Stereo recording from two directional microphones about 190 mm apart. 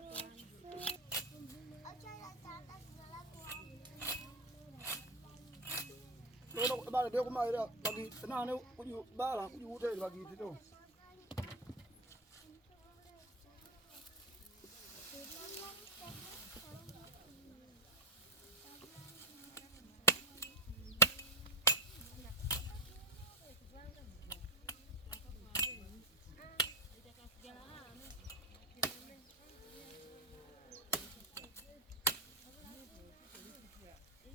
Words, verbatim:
Đâu ba đều có mày đâu, bagi tenang ni, kuju ba lah, kuju udah bagi itu.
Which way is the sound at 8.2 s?
10° right (ahead or behind).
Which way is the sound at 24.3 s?
10° right (ahead or behind).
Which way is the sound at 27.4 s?
30° left (ahead or behind).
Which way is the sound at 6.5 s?
5° right (ahead or behind).